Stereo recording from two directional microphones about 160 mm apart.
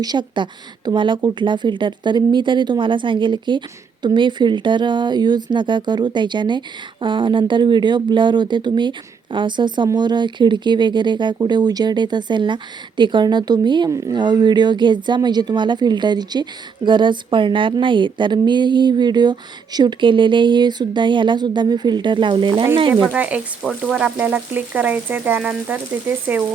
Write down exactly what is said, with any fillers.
शकता तुम्हाला कुठला फिल्टर. तरी मी तरी तुम्हाला सांगेल की तुम्ही फिल्टर यूज नका करू, त्याच्याने नंतर व्हिडिओ ब्लर होते. तुम्ही असं समोर खिडकी वगैरे काय कुठे उजेड येत असेल ना तिकडनं तुम्ही व्हिडिओ घेत जा, म्हणजे तुम्हाला फिल्टरची गरज पडणार नाही. तर मी ही व्हिडिओ शूट केलेली आहे, ही सुद्धा ह्याला सुद्धा मी फिल्टर लावलेला नाही. बघा एक्सपोर्टवर आपल्याला क्लिक करायचं आहे, त्यानंतर तिथे सेव्ह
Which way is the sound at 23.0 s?
10° right (ahead or behind).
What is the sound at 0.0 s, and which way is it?
Speech, 25° right (ahead or behind).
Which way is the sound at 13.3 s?
30° right (ahead or behind).